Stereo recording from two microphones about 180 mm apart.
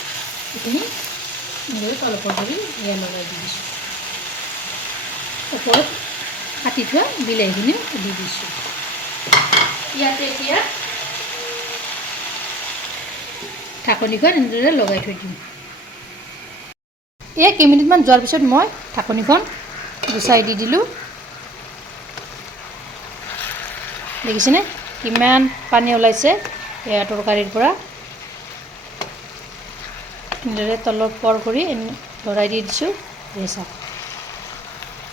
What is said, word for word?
এখানে এভাবে তলপট করে ইয়া লগাই দিয়ে দিছো ওপৰত কাটি থোৱা বিলাহীখিনি দি দিছোঁ ইয়াতে এতিয়া ঢাকনিখন এনেদৰে লগাই থৈ দিম এই কেইমিনিটমান যোৱাৰ পিছত মই ঢাকনিখন গুচাই দি দিলোঁ দেখিছেনে কিমান পানী ওলাইছে এই তৰকাৰীৰ পৰা এনেদৰে তলত পৰ কৰি লৰাই দি দিছোঁ এই চাওক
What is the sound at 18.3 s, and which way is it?
Frying, 15° right (ahead or behind).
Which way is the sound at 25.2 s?
10° right (ahead or behind).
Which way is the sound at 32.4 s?
40° right (ahead or behind).